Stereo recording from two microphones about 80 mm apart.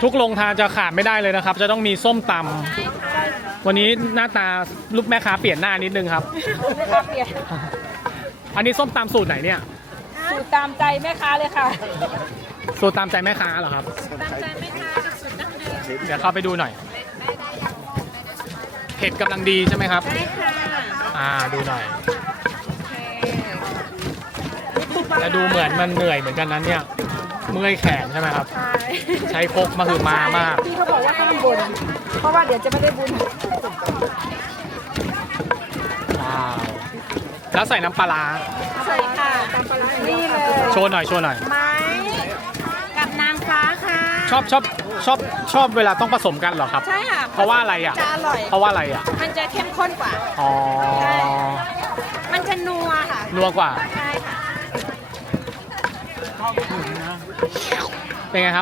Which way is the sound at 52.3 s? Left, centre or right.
Centre.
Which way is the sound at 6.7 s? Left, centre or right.
Centre.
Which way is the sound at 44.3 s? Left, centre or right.
Centre.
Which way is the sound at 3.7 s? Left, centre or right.
Centre.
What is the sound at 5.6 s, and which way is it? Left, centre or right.
Speech, centre.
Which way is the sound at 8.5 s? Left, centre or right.
Centre.